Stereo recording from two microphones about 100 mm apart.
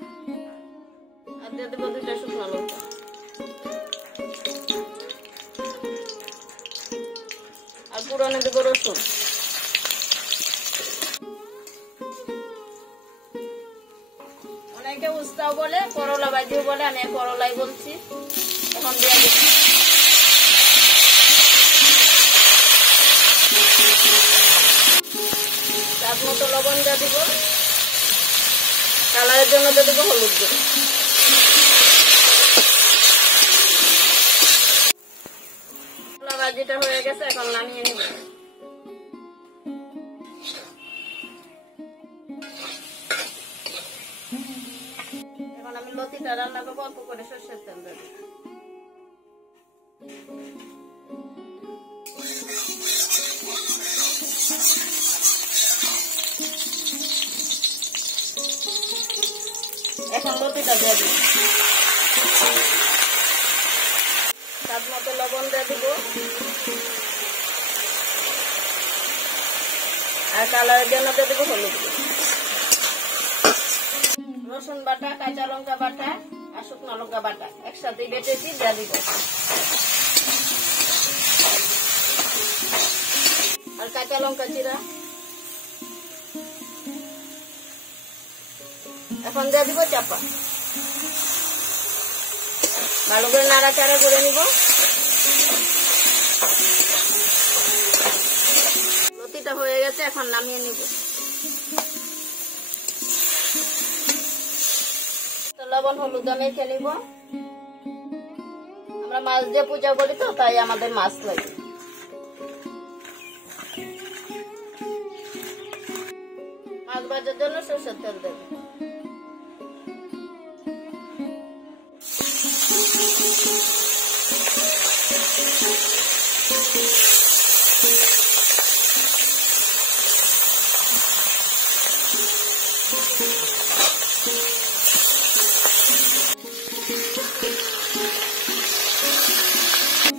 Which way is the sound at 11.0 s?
Centre (ahead or behind).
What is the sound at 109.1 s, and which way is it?
Speech, 50° right (ahead or behind).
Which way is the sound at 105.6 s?
50° right (ahead or behind).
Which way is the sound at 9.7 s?
5° left (ahead or behind).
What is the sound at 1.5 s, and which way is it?
Speech, centre (ahead or behind).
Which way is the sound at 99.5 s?
10° right (ahead or behind).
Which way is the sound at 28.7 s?
Centre (ahead or behind).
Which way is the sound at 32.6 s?
15° left (ahead or behind).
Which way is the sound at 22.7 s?
15° left (ahead or behind).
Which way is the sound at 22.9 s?
5° left (ahead or behind).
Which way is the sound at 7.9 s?
15° left (ahead or behind).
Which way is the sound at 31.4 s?
15° left (ahead or behind).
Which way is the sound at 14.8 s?
5° right (ahead or behind).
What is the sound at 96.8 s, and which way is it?
Music, 20° right (ahead or behind).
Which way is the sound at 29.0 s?
10° left (ahead or behind).